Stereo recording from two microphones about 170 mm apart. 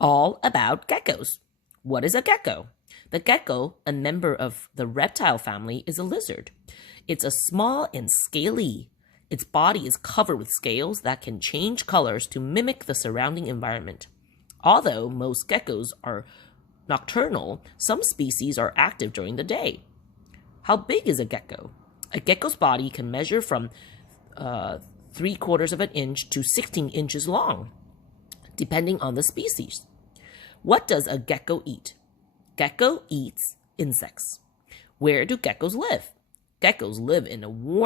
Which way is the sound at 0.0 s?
25° left (ahead or behind).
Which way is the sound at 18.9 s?
30° left (ahead or behind).